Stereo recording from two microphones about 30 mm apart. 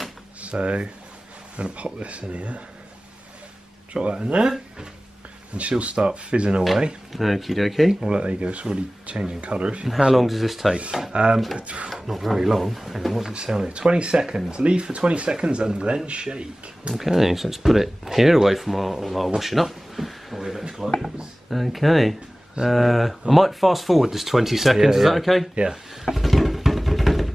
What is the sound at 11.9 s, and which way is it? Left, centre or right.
Speech, centre.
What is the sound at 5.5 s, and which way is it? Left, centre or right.
Speech, right.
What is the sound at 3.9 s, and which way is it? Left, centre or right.
Speech, right.